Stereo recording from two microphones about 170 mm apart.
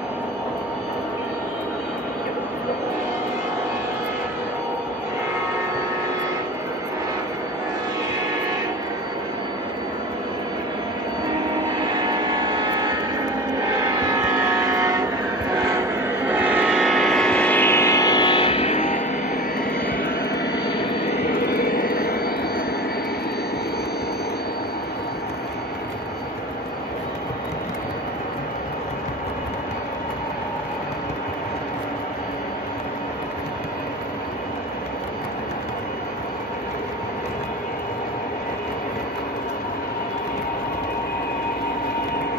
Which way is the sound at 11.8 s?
25° right (ahead or behind).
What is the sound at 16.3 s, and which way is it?
Vehicle, 10° right (ahead or behind).